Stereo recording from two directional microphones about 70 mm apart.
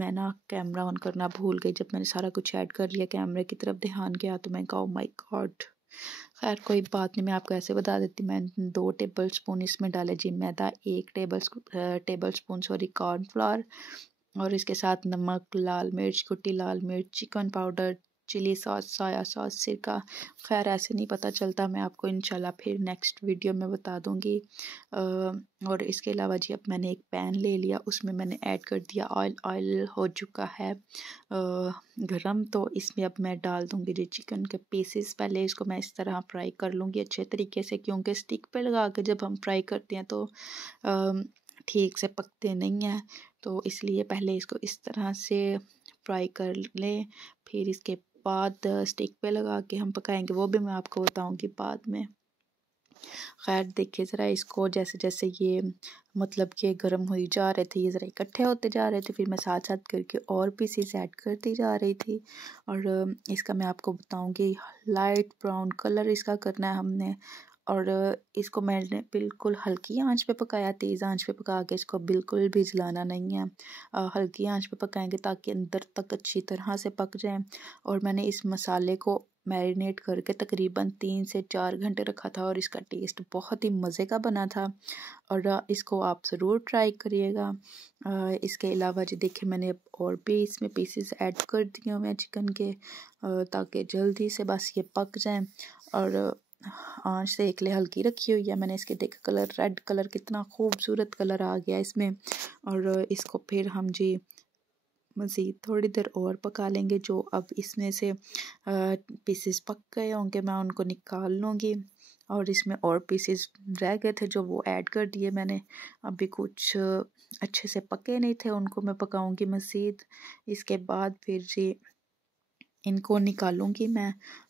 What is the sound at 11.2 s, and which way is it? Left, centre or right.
Speech, right.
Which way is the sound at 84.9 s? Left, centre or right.
Right.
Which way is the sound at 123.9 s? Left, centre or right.
Right.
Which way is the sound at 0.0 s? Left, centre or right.
Right.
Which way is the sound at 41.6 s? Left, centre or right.
Right.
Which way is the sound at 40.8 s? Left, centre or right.
Right.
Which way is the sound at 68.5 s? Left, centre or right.
Right.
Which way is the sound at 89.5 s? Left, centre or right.
Right.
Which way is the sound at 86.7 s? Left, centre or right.
Right.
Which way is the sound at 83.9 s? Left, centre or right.
Right.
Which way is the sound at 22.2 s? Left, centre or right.
Centre.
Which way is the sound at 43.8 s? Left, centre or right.
Right.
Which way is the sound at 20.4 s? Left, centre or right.
Right.